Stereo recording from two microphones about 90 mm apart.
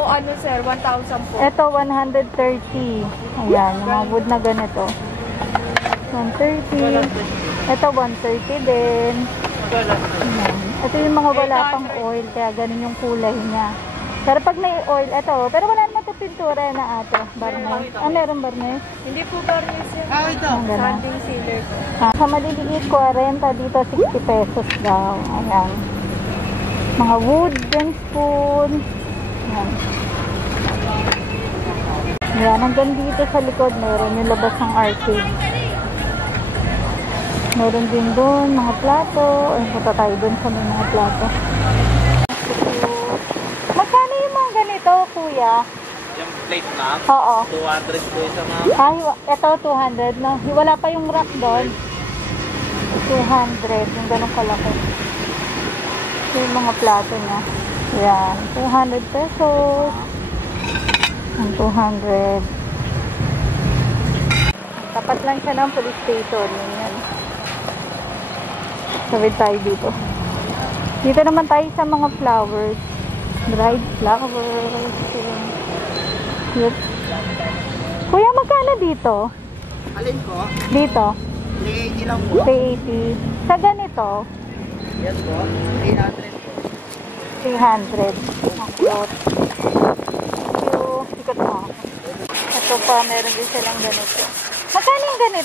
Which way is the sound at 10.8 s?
20° left (ahead or behind).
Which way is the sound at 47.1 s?
15° left (ahead or behind).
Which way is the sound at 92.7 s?
20° left (ahead or behind).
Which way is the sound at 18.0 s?
30° left (ahead or behind).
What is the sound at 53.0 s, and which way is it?
Speech, 20° left (ahead or behind).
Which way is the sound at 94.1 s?
20° right (ahead or behind).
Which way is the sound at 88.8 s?
15° left (ahead or behind).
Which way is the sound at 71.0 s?
20° left (ahead or behind).